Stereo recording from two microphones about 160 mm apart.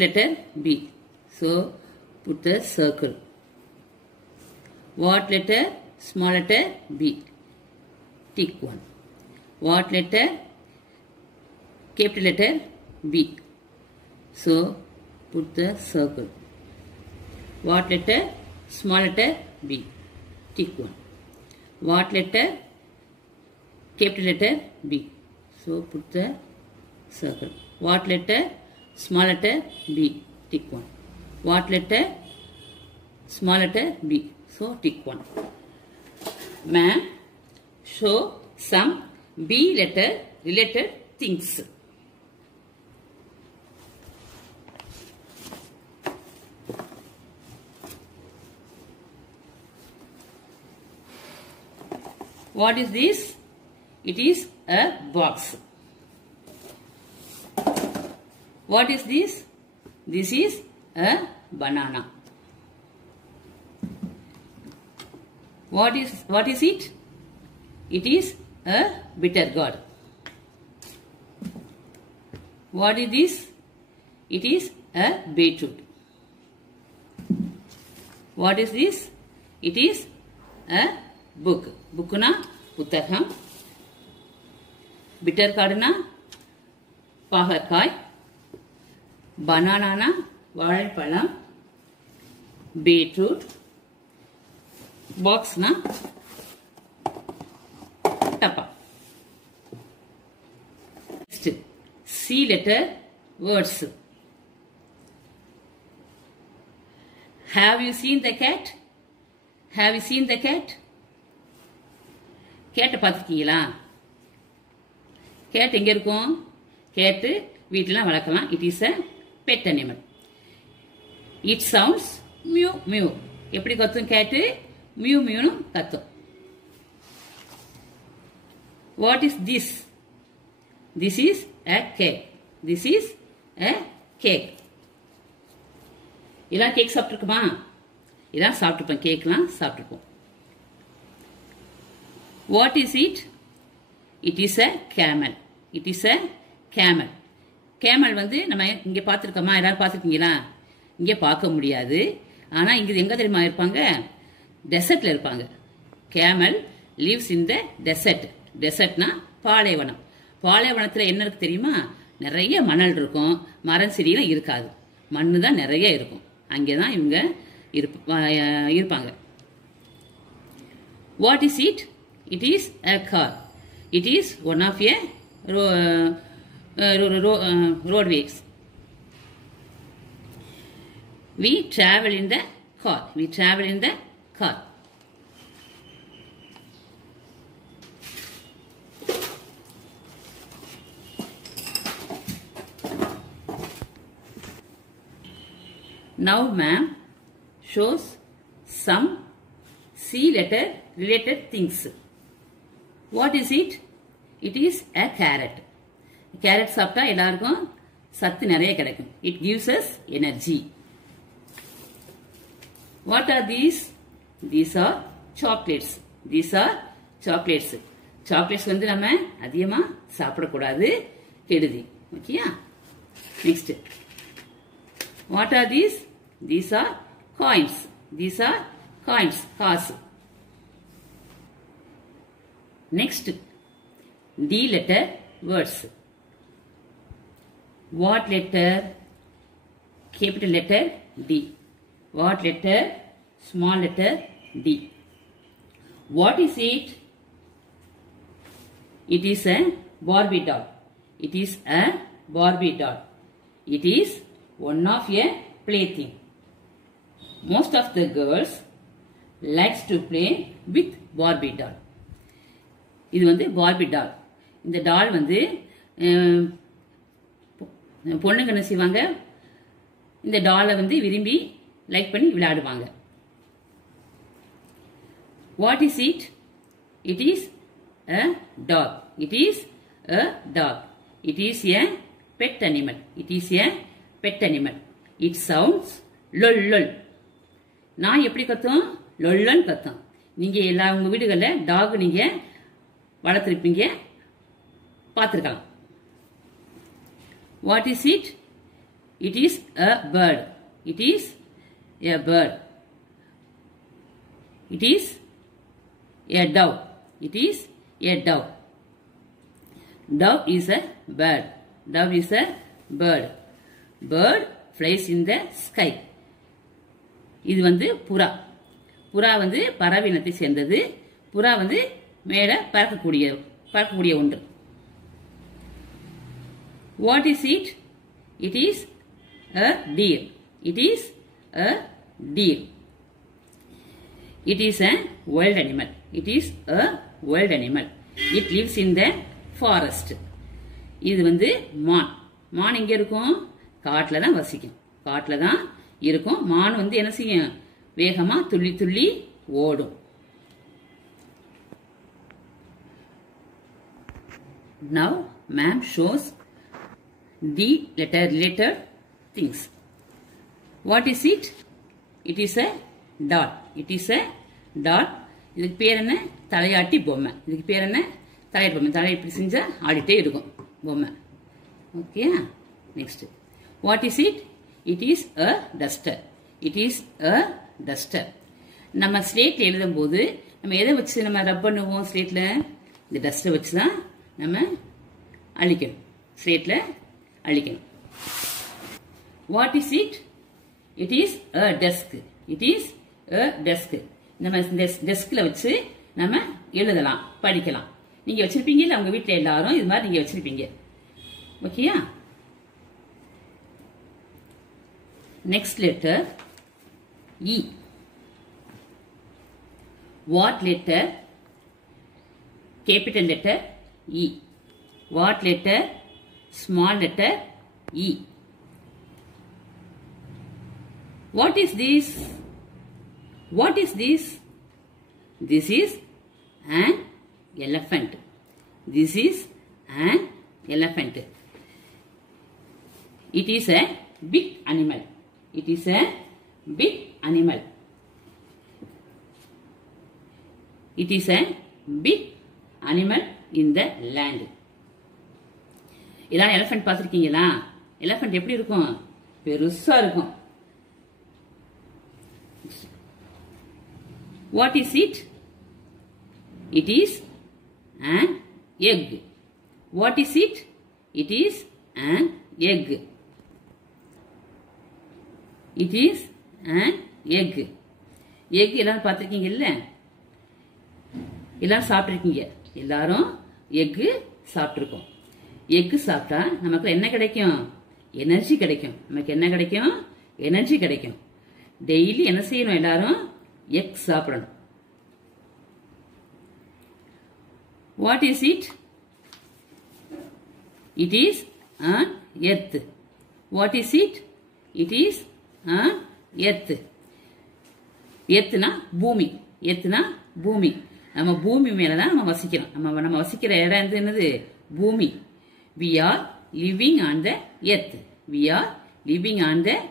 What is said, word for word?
letter B. So put the circle. What letter? Small letter B. Tick one. What letter? Capital letter B. So put the circle. What letter? Small letter B. Tick one. What letter? Capital letter B. So put the circle. What letter? Small letter B. Tick one. What letter? Small letter B. So tick one. Ma'am, show some B letter related things. What is this? It is a box. What is this? This is a banana. What is what is it? It is a bitter gourd. What is this? It is a beetroot. What is this? It is a book. Book na puttagam. Bitter gourd na pahakai. Banana na vaazhaipalam. Beetroot. Box na tapa. Next, C letter words. Have you seen the cat? Have you seen the cat? Cat பாத்துக்கீங்களா? Cat எங்க இருக்கும்? Cat வீட்ல வளர்க்கலாம். It is a pet animal. It sounds mew mew. எப்படி கத்தும் cat? Mew mew னு கத்தும். What is this? This is a cake. This is a cake. இதெல்லாம் cake சாப்பிட்டுருக்குமா? இதெல்லாம் சாப்பிட்டுப்போம். கேக்லாம் சாப்பிட்டுருப்போம். What is it? It is a camel. It is a camel. Camel வந்து நம்ம இங்க பார்த்திருக்கோமா? எல்லாரும் பார்த்திருக்கீங்களா? இங்க பார்க்க முடியாது. ஆனா இங்க எங்க தெரியுமா இருப்பாங்க? டெசர்ட்ல இருப்பாங்க. Camel lives in the desert. Desertனா பாலைவனம். பாலைவனத்துல என்ன இருக்கு தெரியுமா? நிறைய மணல் இருக்கும். மரம் செடிலாம் இருக்காது. மண்ணு தான் நிறைய இருக்கும். அங்கே தான் இவங்க இருப்பாங்க. What is it? It is a car. It is one of a ro uh, ro ro uh, roadways. We travel in the car. We travel in the car. Now, ma'am shows some C letter related things. What is it? It is a carrot. Carrot சாப்பிட்டா எல்லாருக்கும் சத்து நிறைய கிடைக்கும். It gives us energy. What are these? These are chocolates. These are chocolates. Chocolates வந்து நம்ம அதிகமா சாப்பிடக்கூடாது, கெடுதி. ஓகேயா? Next. What are these? These are coins. These are coins. காசு. Next, D letter words. What letter? Capital letter D. What letter? Small letter D. What is it? It is a Barbie doll. It is a Barbie doll. It is one of a plaything. Most of the girls likes to play with Barbie doll. இது வந்து Barbie doll. இந்த டால் வந்து பொண்ணுங்க என்ன செய்வாங்க, இந்த டாலை வந்து விரும்பி லைக் பண்ணி விளையாடுவாங்க. What is it? It is a dog. It is a dog. It is a pet animal. It is a pet animal. It sounds lol lol. நான் எப்படி கத்தும்? லொல்லன்னு கத்தும். நீங்க எல்லா உங்க வீடுகளில் டாக் நீங்க வளர்த்திருப்பீங்க, பார்த்துருக்காங்க. What is it? It is a bird. It is a bird. It is a dove. It is a dove. Dove is a bird. Dove is a bird. Bird flies in the sky. இது வந்து புறா. புறா வந்து பறவையினத்தை சேர்ந்தது. புறா வந்து மேலே பறக்கக்கூடிய பறக்கக்கூடிய ஒன்று. What is it? It is a deer. It is a deer. It is a wild animal. It is a wild animal. It lives in the forest. இது வந்து மான். மான் எங்க இருக்கும்? காட்டில் தான் வசிக்கும். காட்டில் தான் இருக்கும். மான் வந்து என்ன செய்யும்? வேகமா துள்ளி துள்ளி ஓடும். Now ma'am shows the letter related things. What is it? It is a doll. It is a doll. இதுக்கு பேர் என்ன? தலையாட்டி பொம்மை. இதுக்கு பேர் என்ன? தலையாட்டி பொம்மை. தலை இப்படி செஞ்சா ஆடிட்டே இருக்கும் பொம்மை. Okay, next. What is it? It is a duster. It is a duster. நம்ம ஸ்லேட்ல எழுதும் போது நம்ம எதை வச்சு நம்ம ரப் பண்ணுவோம்? ஸ்லேட்ல இந்த டஸ்டர் வச்சு தான் நம்ம அழிக்கணும். ஸ்லேட்ல அழிக்கணும். What is it? It is a desk. It is a desk. நம்ம டெஸ்க்ல வச்சு நம்ம எழுதலாம், படிக்கலாம். நீங்க வச்சிருப்பீங்க இல்ல, உங்க வீட்டுல எல்லாரும் இது மாதிரி நீங்க வச்சிருப்பீங்க. ஓகேயா? Next letter E. What letter? Capital letter E. What letter? Small letter E. What is this? What is this? This is an elephant. This is an elephant. It is a big animal. It is a big animal. It is a big animal in the land. இதான் elephant பார்த்திருக்கீங்களா? elephant எப்படி இருக்கும்? பெருசா இருக்கும். What is it? It is an egg. What is it? It is an egg. It is an egg. Egg எல்லாரும் பார்த்திருக்கீங்க இல்ல? எல்லாரும் சாப்பிட்டிருக்கீங்க. எல்லாரும் எக் சாப்பிட்டிருக்கோம். எக் சாப்பிட்டா நமக்கு என்ன கிடைக்கும்? எனர்ஜி கிடைக்கும். நமக்கு என்ன கிடைக்கும்? எனர்ஜி கிடைக்கும். டெய்லி என்ன செய்யணும்? எல்லாரும் எக் சாப்பிடணும். What is it? It is an earth. What is it? It is an earth. எர்த்னா பூமி. எர்த்னா பூமி. நம்ம பூமி மேலதான் நம்ம வசிக்கிறோம். நம்ம நம்ம வசிக்கிற இடம் என்னது? பூமி. We are living on the earth. We are living on the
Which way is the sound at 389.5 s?
90° left.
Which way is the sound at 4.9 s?
85° left.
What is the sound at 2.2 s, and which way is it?
Speech, 90° left.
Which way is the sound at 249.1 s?
90° left.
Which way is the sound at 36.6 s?
75° left (ahead or behind).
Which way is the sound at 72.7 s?
90° left.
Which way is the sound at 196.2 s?
90° left.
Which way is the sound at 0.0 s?
85° left.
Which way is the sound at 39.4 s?
90° left.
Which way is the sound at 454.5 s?
90° left.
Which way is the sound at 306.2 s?
90° left.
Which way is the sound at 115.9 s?
90° left.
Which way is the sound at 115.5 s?
90° left.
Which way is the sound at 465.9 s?
90° left.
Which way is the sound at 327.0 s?
90° left.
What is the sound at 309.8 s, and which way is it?
Speech, 90° left.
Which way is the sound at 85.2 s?
90° left.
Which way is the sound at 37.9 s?
90° left.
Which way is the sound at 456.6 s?
90° left.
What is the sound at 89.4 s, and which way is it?
Speech, 90° left.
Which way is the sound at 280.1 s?
90° left.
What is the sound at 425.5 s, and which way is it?
Speech, 90° left.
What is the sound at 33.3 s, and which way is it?
Speech, 80° left.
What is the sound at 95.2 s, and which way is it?
A woman's voice, 85° left.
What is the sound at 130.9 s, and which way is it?
A woman's voice, 90° left.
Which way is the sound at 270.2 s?
90° left.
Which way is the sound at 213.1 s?
90° left.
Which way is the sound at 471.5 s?
90° left.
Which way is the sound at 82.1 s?
90° left.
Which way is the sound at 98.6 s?
75° left (ahead or behind).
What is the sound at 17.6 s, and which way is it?
Speech, 90° left.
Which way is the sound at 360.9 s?
80° left.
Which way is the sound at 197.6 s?
90° left.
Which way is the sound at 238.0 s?
90° left.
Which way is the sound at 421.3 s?
90° left.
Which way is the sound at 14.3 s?
90° left.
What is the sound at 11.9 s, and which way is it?
Speech, 85° left.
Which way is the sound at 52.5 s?
90° left.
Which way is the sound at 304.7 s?
90° left.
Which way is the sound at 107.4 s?
90° left.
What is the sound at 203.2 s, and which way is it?
A woman's voice, 90° left.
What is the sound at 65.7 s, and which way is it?
A man's voice, 90° left.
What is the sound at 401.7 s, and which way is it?
Speech, 90° left.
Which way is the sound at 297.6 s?
90° left.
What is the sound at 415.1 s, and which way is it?
Speech, 90° left.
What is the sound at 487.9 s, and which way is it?
A woman's voice, 90° left.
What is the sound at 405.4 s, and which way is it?
Speech, 90° left.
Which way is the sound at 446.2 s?
90° left.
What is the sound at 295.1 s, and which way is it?
A woman's voice, 90° left.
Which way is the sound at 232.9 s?
90° left.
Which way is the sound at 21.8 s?
90° left.